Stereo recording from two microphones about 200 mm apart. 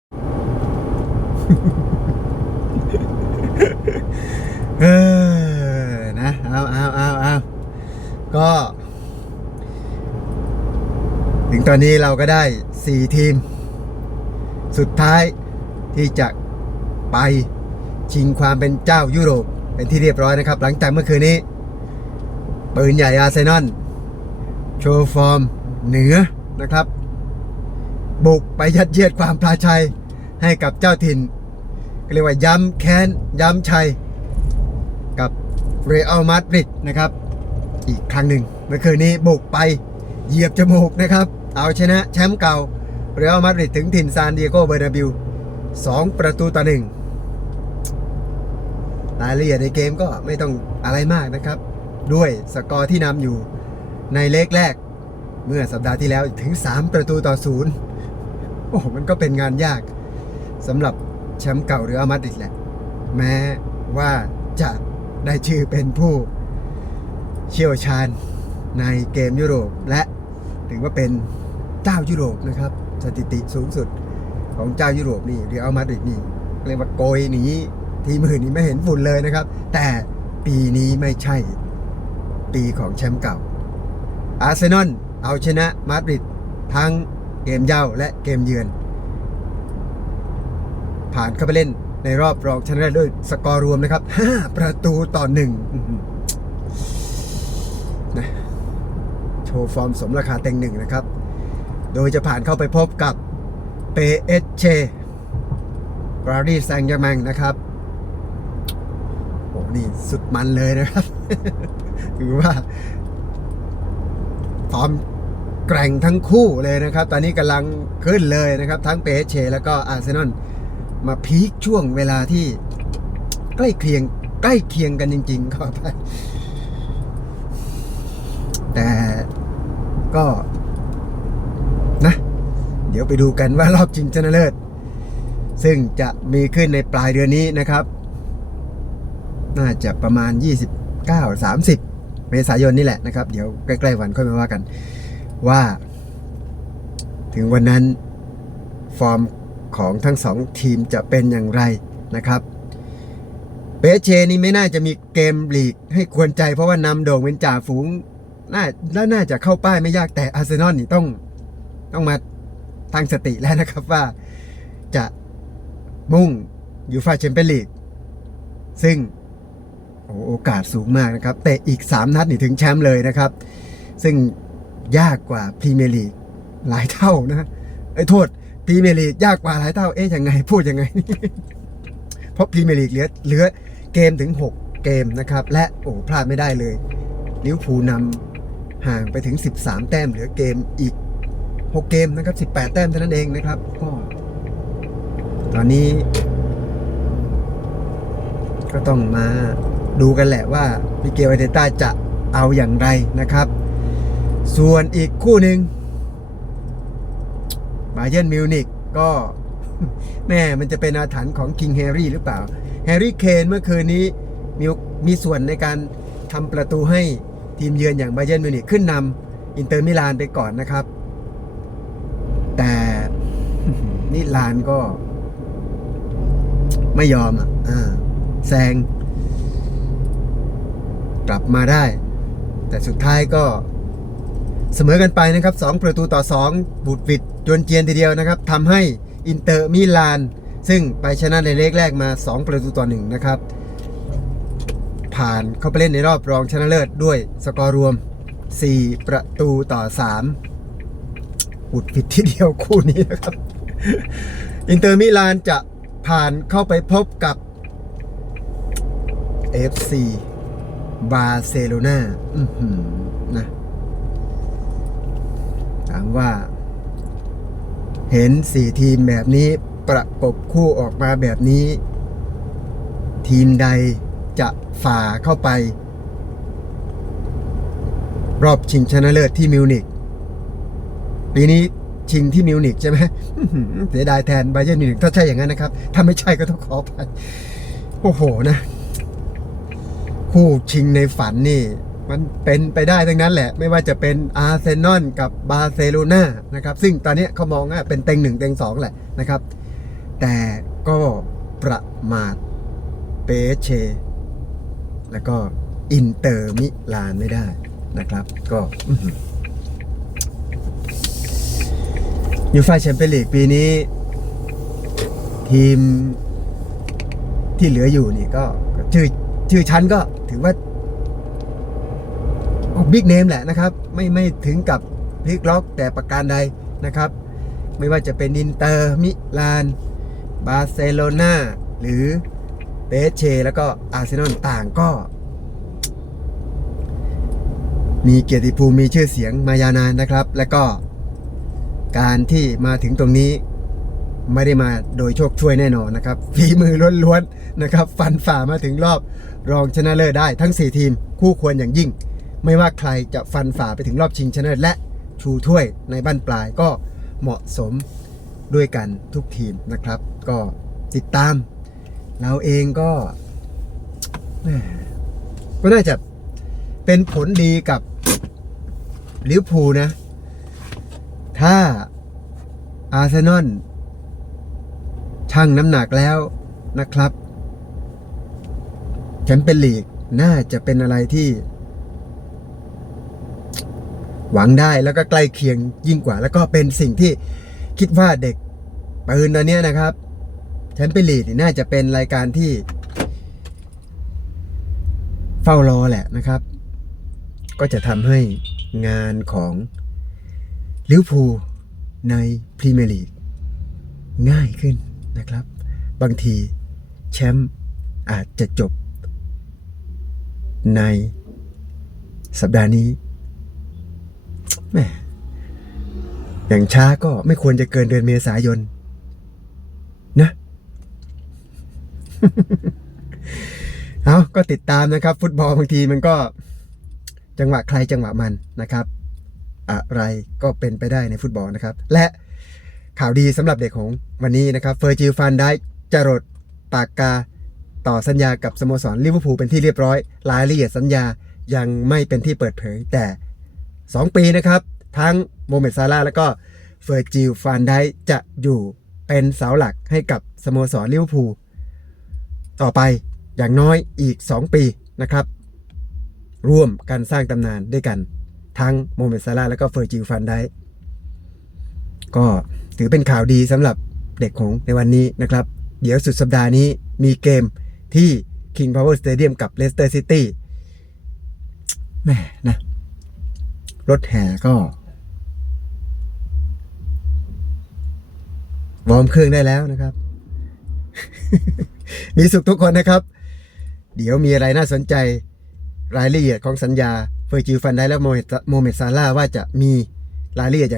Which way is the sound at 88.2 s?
Centre (ahead or behind).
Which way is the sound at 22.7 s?
5° left (ahead or behind).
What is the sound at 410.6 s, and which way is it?
Speech, 5° left (ahead or behind).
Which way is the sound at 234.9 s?
5° left (ahead or behind).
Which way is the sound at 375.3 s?
5° left (ahead or behind).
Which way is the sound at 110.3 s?
5° left (ahead or behind).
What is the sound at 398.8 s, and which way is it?
Speech, 5° left (ahead or behind).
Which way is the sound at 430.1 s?
5° left (ahead or behind).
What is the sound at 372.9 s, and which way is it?
Speech, 5° left (ahead or behind).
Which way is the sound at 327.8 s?
5° left (ahead or behind).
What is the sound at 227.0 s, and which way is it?
Speech, 10° left (ahead or behind).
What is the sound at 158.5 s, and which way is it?
Speech, 5° left (ahead or behind).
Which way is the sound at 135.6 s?
5° left (ahead or behind).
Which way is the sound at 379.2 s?
5° left (ahead or behind).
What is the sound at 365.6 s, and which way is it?
A man's voice, centre (ahead or behind).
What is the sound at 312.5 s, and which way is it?
Speech, 5° left (ahead or behind).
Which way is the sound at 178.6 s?
Centre (ahead or behind).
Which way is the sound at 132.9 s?
5° left (ahead or behind).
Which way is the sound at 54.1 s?
10° left (ahead or behind).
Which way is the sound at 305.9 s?
5° left (ahead or behind).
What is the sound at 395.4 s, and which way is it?
Speech, 10° left (ahead or behind).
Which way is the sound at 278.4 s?
Centre (ahead or behind).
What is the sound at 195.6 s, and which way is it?
A man's voice, 5° left (ahead or behind).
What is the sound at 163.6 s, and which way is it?
Speech, 5° left (ahead or behind).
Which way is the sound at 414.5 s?
10° left (ahead or behind).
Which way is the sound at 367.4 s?
5° left (ahead or behind).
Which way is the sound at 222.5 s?
5° left (ahead or behind).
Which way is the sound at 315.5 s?
5° left (ahead or behind).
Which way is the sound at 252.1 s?
Centre (ahead or behind).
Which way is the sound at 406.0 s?
5° left (ahead or behind).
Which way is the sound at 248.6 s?
5° left (ahead or behind).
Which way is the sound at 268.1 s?
5° left (ahead or behind).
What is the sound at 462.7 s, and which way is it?
Speech, 5° left (ahead or behind).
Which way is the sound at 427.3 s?
5° left (ahead or behind).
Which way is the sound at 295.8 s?
5° left (ahead or behind).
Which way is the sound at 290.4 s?
5° left (ahead or behind).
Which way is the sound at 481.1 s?
10° left (ahead or behind).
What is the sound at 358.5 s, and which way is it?
Speech, 5° left (ahead or behind).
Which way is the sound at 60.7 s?
5° left (ahead or behind).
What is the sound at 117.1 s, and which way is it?
Speech, 5° left (ahead or behind).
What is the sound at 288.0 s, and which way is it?
A man's voice, 5° left (ahead or behind).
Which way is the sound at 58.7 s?
5° left (ahead or behind).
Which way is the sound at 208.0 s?
5° left (ahead or behind).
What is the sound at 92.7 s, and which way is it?
Speech, 5° left (ahead or behind).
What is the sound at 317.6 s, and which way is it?
Speech, 5° left (ahead or behind).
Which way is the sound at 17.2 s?
5° left (ahead or behind).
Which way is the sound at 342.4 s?
5° left (ahead or behind).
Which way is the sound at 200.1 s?
5° left (ahead or behind).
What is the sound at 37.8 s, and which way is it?
Speech, 5° left (ahead or behind).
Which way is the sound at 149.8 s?
5° left (ahead or behind).